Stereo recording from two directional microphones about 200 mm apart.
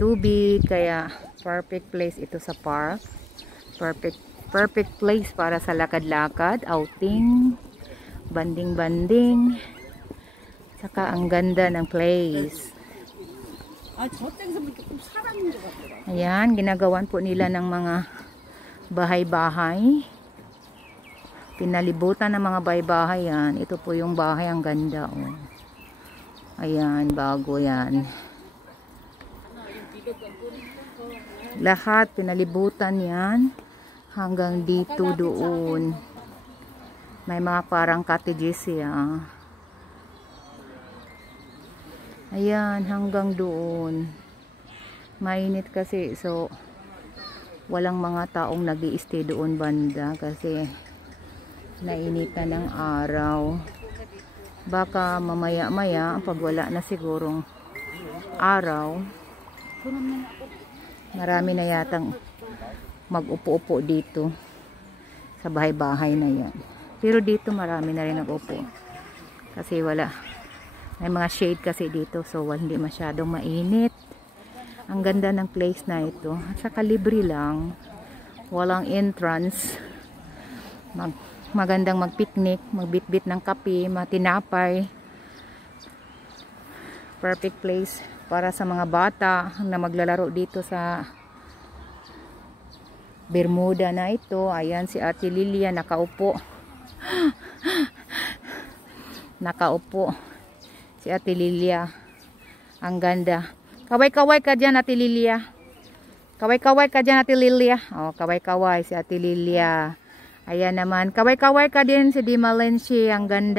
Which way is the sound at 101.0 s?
5° left (ahead or behind).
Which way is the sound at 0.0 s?
10° left (ahead or behind).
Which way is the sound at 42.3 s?
Centre (ahead or behind).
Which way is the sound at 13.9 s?
35° right (ahead or behind).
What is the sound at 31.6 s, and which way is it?
Speech, 15° left (ahead or behind).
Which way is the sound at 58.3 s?
10° left (ahead or behind).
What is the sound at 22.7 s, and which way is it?
Speech, 10° left (ahead or behind).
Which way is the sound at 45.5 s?
Centre (ahead or behind).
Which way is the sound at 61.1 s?
15° left (ahead or behind).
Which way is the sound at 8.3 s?
5° left (ahead or behind).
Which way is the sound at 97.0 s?
5° left (ahead or behind).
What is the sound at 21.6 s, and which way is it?
Speech, 10° left (ahead or behind).